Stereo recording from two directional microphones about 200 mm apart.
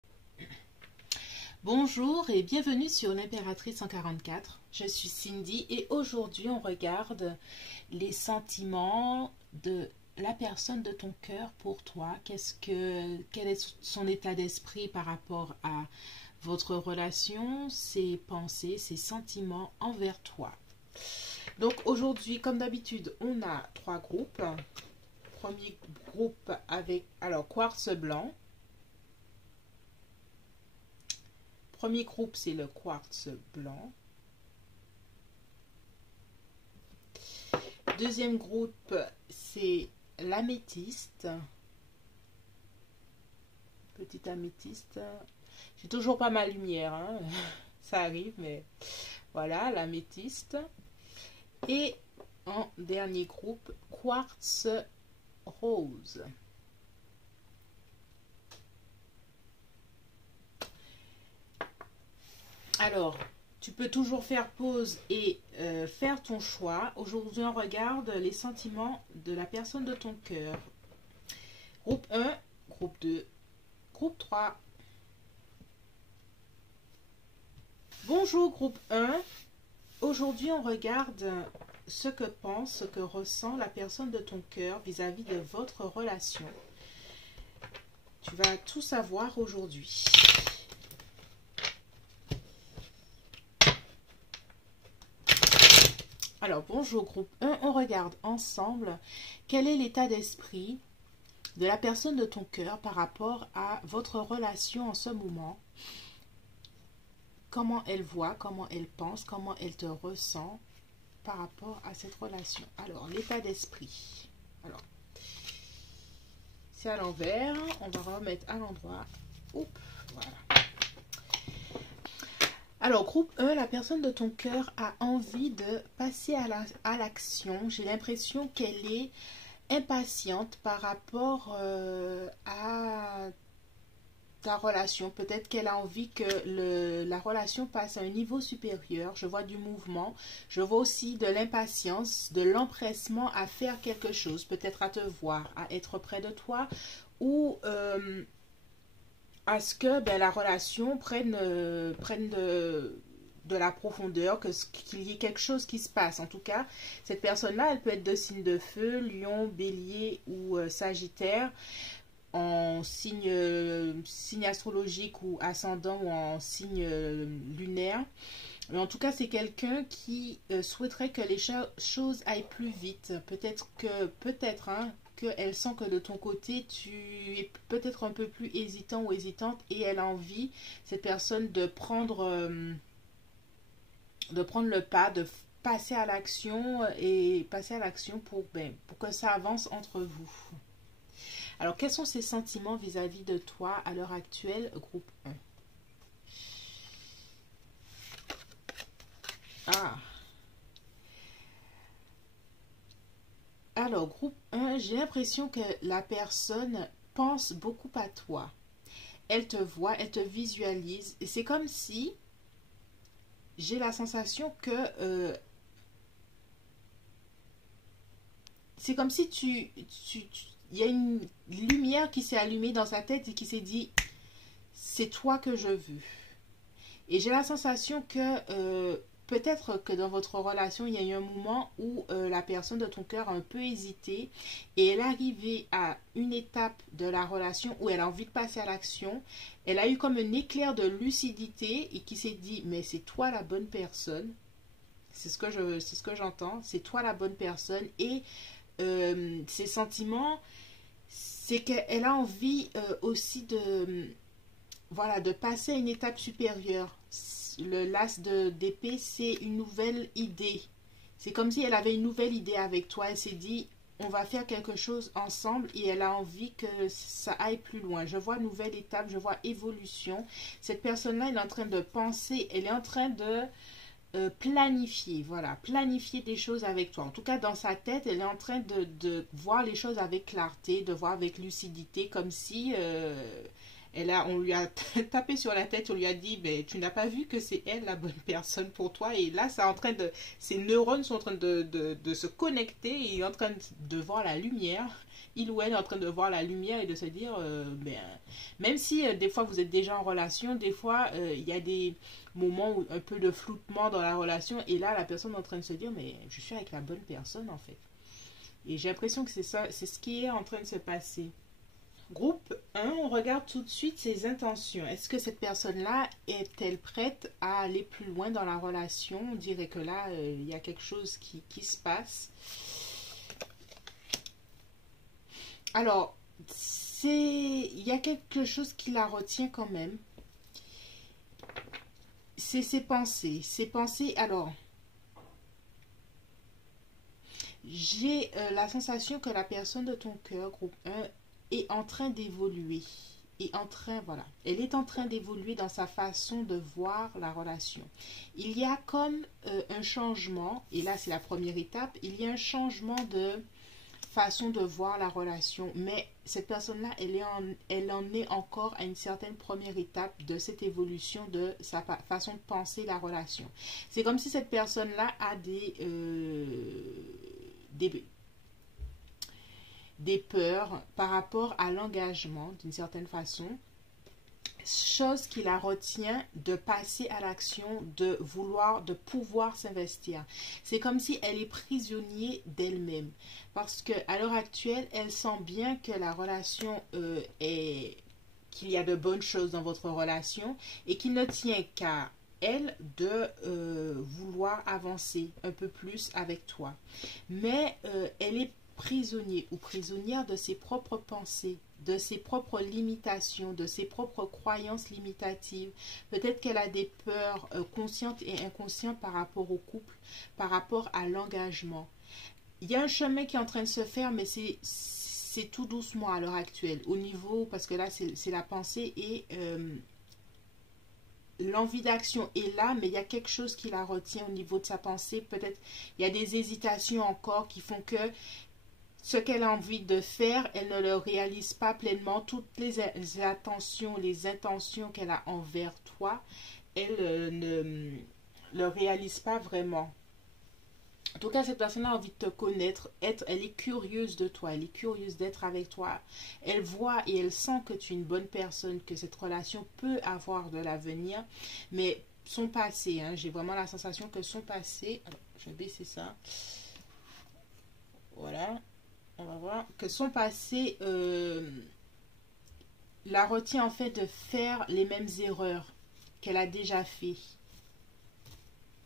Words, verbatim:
Bonjour et bienvenue sur l'Impératrice cent quarante-quatre. Je suis Cindy et aujourd'hui on regarde les sentiments de la personne de ton cœur pour toi. Qu'est-ce que, quel est son état d'esprit par rapport à votre relation, ses pensées, ses sentiments envers toi. Donc aujourd'hui, comme d'habitude, on a trois groupes. Premier groupe avec, alors, quartz blanc. Premier groupe, c'est le quartz blanc. Deuxième groupe, c'est l'améthyste. Petite améthyste. J'ai toujours pas ma lumière, hein. Ça arrive, mais voilà, l'améthyste. Et en dernier groupe, quartz rose. Alors, tu peux toujours faire pause et euh, faire ton choix. Aujourd'hui, on regarde les sentiments de la personne de ton cœur. Groupe un, groupe deux, groupe trois. Bonjour groupe un. Aujourd'hui, on regarde ce que pense, ce que ressent la personne de ton cœur vis-à-vis de votre relation. Tu vas tout savoir aujourd'hui. Alors, bonjour groupe un, on regarde ensemble quel est l'état d'esprit de la personne de ton cœur par rapport à votre relation en ce moment. Comment elle voit, comment elle pense, comment elle te ressent par rapport à cette relation. Alors, l'état d'esprit. Alors, c'est à l'envers. On va remettre à l'endroit. Oups, voilà. Alors, groupe un, la personne de ton cœur a envie de passer à l'action. J'ai l'impression qu'elle est impatiente par rapport euh, à ta relation. Peut-être qu'elle a envie que le, la relation passe à un niveau supérieur. Je vois du mouvement. Je vois aussi de l'impatience, de l'empressement à faire quelque chose. Peut-être à te voir, à être près de toi ou... Euh, à ce que ben, la relation prenne, euh, prenne de, de la profondeur, que qu'il y ait quelque chose qui se passe. En tout cas, cette personne-là, elle peut être de signe de feu, lion, bélier ou euh, sagittaire, en signe, euh, signe astrologique ou ascendant ou en signe euh, lunaire. Mais en tout cas, c'est quelqu'un qui euh, souhaiterait que les choses aillent plus vite. Peut-être que, peut-être, hein, elle sent que de ton côté, tu es peut-être un peu plus hésitant ou hésitante et elle a envie, cette personne, de prendre, euh, de prendre le pas, de passer à l'action et passer à l'action pour, ben, pour que ça avance entre vous. Alors, quels sont ses sentiments vis-à-vis de toi à l'heure actuelle, groupe un? Ah! Alors, groupe un, j'ai l'impression que la personne pense beaucoup à toi. Elle te voit, elle te visualise. Et c'est comme si j'ai la sensation que... Euh, c'est comme si tu... tu, tu il y a une lumière qui s'est allumée dans sa tête et qui s'est dit, c'est toi que je veux. Et j'ai la sensation que... Euh, peut-être que dans votre relation, il y a eu un moment où euh, la personne de ton cœur a un peu hésité et elle est arrivée à une étape de la relation où elle a envie de passer à l'action. Elle a eu comme un éclair de lucidité et qui s'est dit, mais c'est toi la bonne personne. C'est ce que je, c'est ce que j'entends. C'est toi la bonne personne. Et euh, ses sentiments, c'est qu'elle a envie euh, aussi de, voilà, de passer à une étape supérieure. Le l'as d'épée, c'est une nouvelle idée. C'est comme si elle avait une nouvelle idée avec toi. Elle s'est dit, on va faire quelque chose ensemble et elle a envie que ça aille plus loin. Je vois nouvelle étape, je vois évolution. Cette personne-là, elle est en train de penser, elle est en train de euh, planifier, voilà, planifier des choses avec toi. En tout cas, dans sa tête, elle est en train de, de voir les choses avec clarté, de voir avec lucidité, comme si euh, elle a, on lui a tapé sur la tête, on lui a dit, mais tu n'as pas vu que c'est elle la bonne personne pour toi. Et là, c'est en train de, ses neurones sont en train de, de, de se connecter et il est en train de voir la lumière. Il ou elle est en train de voir la lumière et de se dire, euh, ben, même si euh, des fois vous êtes déjà en relation, des fois euh, il y a des moments où un peu de floutement dans la relation et là la personne est en train de se dire, mais je suis avec la bonne personne en fait. Et j'ai l'impression que c'est ça, c'est ce qui est en train de se passer. Groupe un, on regarde tout de suite ses intentions. Est-ce que cette personne-là est-elle prête à aller plus loin dans la relation? On dirait que là, euh, il y a quelque chose qui, qui se passe. Alors, c'est, il y a quelque chose qui la retient quand même. C'est ses pensées. Ses pensées, alors... J'ai euh, la sensation que la personne de ton cœur, groupe un, est en train d'évoluer. Est en train, voilà. Elle est en train d'évoluer dans sa façon de voir la relation. Il y a comme euh, un changement, et là c'est la première étape, il y a un changement de façon de voir la relation. Mais cette personne-là, elle, est en, elle en est encore à une certaine première étape de cette évolution de sa façon de penser la relation. C'est comme si cette personne-là a des... Euh, Des, des peurs par rapport à l'engagement d'une certaine façon, chose qui la retient de passer à l'action, de vouloir, de pouvoir s'investir. C'est comme si elle est prisonnière d'elle-même parce que à l'heure actuelle, elle sent bien que la relation euh, est, qu'il y a de bonnes choses dans votre relation et qu'il ne tient qu'à elle de euh, vouloir avancer un peu plus avec toi. Mais euh, elle est prisonnière ou prisonnière de ses propres pensées, de ses propres limitations, de ses propres croyances limitatives. Peut-être qu'elle a des peurs euh, conscientes et inconscientes par rapport au couple, par rapport à l'engagement. Il y a un chemin qui est en train de se faire, mais c'est c'est tout doucement à l'heure actuelle. Au niveau, parce que là, c'est la pensée et... Euh, l'envie d'action est là, mais il y a quelque chose qui la retient au niveau de sa pensée. Peut-être il y a des hésitations encore qui font que ce qu'elle a envie de faire, elle ne le réalise pas pleinement. Toutes les attentions, les intentions qu'elle a envers toi, elle euh, ne le réalise pas vraiment. En tout cas, cette personne a envie de te connaître, être, elle est curieuse de toi, elle est curieuse d'être avec toi. Elle voit et elle sent que tu es une bonne personne, que cette relation peut avoir de l'avenir. Mais son passé, hein, j'ai vraiment la sensation que son passé, alors je vais baisser ça, voilà, on va voir, que son passé euh, la retient en fait de faire les mêmes erreurs qu'elle a déjà fait.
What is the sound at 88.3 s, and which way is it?
Speech, 20° left (ahead or behind).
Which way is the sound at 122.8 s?
15° left (ahead or behind).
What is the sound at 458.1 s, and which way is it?
Speech, 25° left (ahead or behind).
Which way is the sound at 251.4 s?
25° left (ahead or behind).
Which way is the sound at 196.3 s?
25° left (ahead or behind).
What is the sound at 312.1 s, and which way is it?
Speech, 25° left (ahead or behind).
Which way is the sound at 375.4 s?
25° left (ahead or behind).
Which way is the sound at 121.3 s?
20° left (ahead or behind).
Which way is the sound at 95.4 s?
25° left (ahead or behind).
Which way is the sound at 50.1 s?
20° left (ahead or behind).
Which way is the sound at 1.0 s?
30° left (ahead or behind).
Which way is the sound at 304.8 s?
25° left (ahead or behind).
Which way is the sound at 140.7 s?
25° left (ahead or behind).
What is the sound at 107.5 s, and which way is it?
Speech, 25° left (ahead or behind).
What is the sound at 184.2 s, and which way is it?
Speech, 20° left (ahead or behind).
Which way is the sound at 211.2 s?
25° left (ahead or behind).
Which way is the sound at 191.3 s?
25° left (ahead or behind).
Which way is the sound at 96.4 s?
25° left (ahead or behind).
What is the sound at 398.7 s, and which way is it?
Speech, 25° left (ahead or behind).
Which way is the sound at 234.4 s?
25° left (ahead or behind).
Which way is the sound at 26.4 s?
25° left (ahead or behind).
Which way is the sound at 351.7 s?
25° left (ahead or behind).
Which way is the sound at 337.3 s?
25° left (ahead or behind).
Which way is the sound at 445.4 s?
25° left (ahead or behind).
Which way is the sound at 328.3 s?
25° left (ahead or behind).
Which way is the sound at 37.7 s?
20° left (ahead or behind).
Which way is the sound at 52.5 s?
20° left (ahead or behind).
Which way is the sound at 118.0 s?
25° left (ahead or behind).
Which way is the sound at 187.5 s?
20° left (ahead or behind).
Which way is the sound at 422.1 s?
25° left (ahead or behind).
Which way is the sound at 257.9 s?
25° left (ahead or behind).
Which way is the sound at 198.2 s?
5° right (ahead or behind).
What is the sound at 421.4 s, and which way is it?
Speech, 25° left (ahead or behind).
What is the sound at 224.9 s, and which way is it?
Speech, 25° left (ahead or behind).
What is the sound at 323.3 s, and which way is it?
Computer keyboard, 5° left (ahead or behind).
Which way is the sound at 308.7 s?
25° left (ahead or behind).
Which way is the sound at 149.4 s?
20° left (ahead or behind).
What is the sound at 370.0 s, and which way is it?
Speech, 25° left (ahead or behind).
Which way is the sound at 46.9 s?
20° left (ahead or behind).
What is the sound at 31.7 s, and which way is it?
Speech, 20° left (ahead or behind).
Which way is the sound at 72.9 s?
25° left (ahead or behind).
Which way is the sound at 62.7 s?
25° left (ahead or behind).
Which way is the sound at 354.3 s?
25° left (ahead or behind).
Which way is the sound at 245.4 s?
25° left (ahead or behind).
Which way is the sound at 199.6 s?
25° left (ahead or behind).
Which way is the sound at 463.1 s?
25° left (ahead or behind).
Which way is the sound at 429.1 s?
20° left (ahead or behind).